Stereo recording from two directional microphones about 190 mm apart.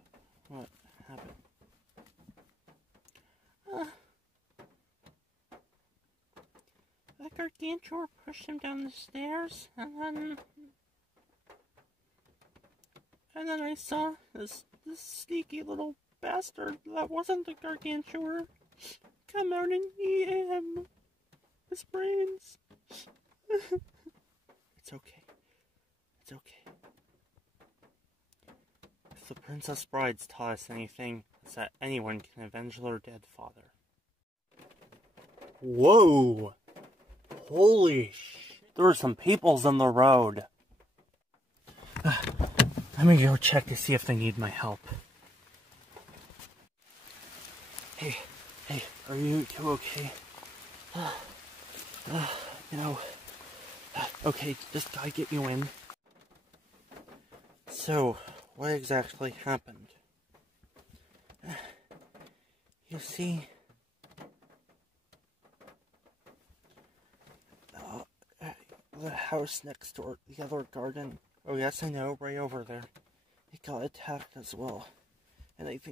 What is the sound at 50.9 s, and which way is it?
Rain on surface, 25° right (ahead or behind).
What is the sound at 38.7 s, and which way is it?
Speech, 20° right (ahead or behind).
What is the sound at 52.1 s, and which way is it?
Speech, 30° right (ahead or behind).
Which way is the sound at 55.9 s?
25° left (ahead or behind).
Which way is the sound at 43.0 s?
15° right (ahead or behind).